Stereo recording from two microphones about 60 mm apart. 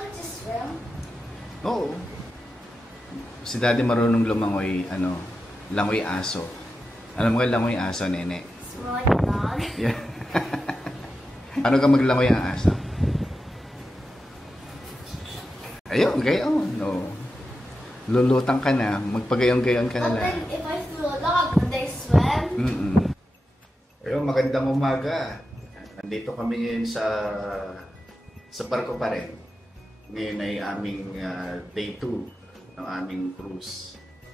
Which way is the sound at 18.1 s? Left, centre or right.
Centre.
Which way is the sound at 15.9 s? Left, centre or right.
Centre.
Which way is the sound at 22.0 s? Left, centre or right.
Centre.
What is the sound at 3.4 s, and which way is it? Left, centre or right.
A man's voice, centre.